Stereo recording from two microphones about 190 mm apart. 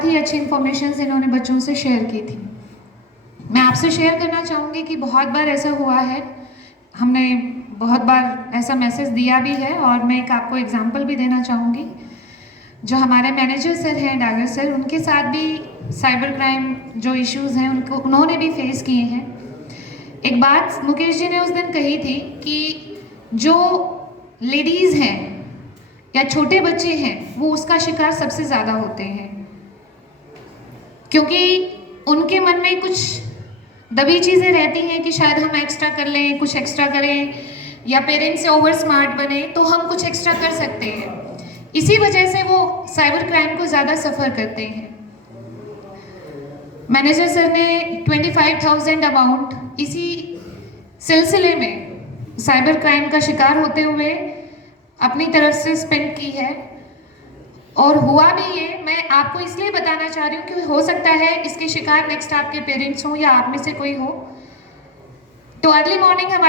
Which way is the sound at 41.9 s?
40° left (ahead or behind).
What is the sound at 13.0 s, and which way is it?
A woman's voice, 35° left (ahead or behind).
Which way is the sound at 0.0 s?
10° left (ahead or behind).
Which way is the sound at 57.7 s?
35° left (ahead or behind).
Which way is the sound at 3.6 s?
35° left (ahead or behind).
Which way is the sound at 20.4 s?
35° left (ahead or behind).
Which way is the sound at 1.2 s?
35° left (ahead or behind).